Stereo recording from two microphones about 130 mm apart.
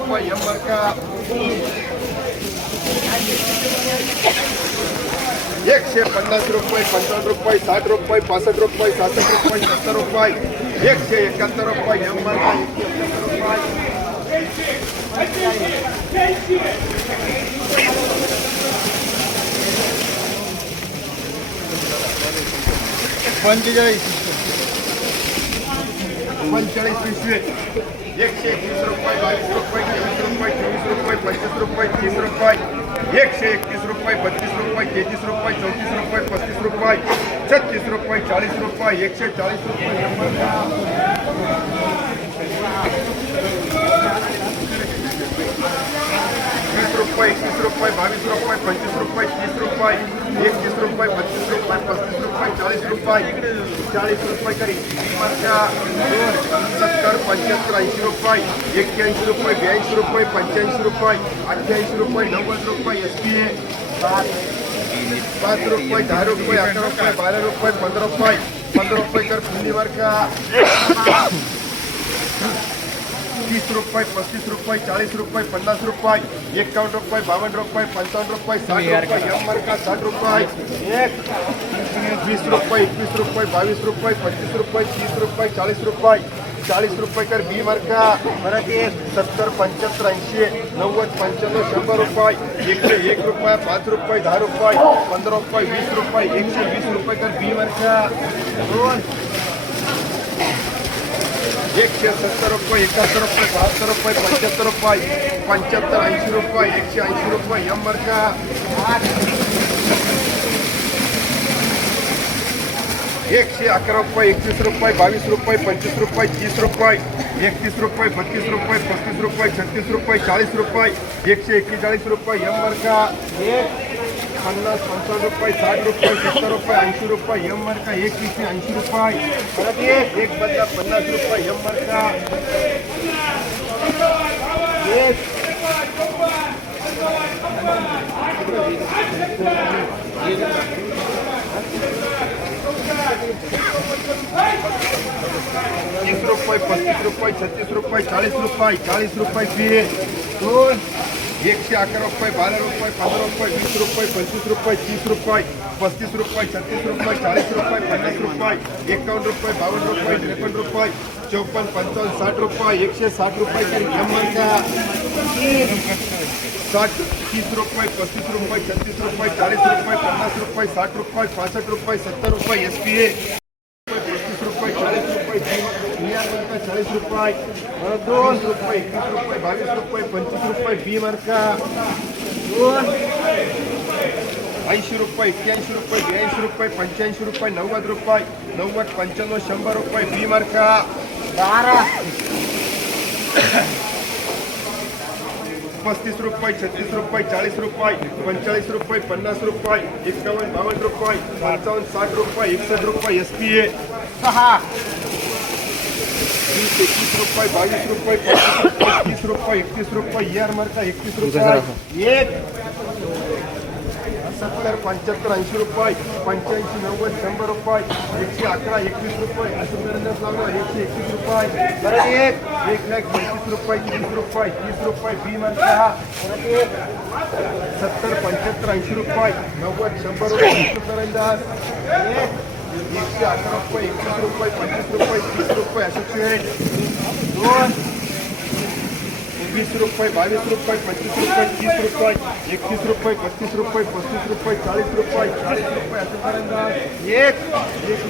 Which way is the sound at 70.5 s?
10° left (ahead or behind).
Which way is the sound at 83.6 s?
35° right (ahead or behind).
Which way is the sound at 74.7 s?
25° right (ahead or behind).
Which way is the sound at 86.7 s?
25° right (ahead or behind).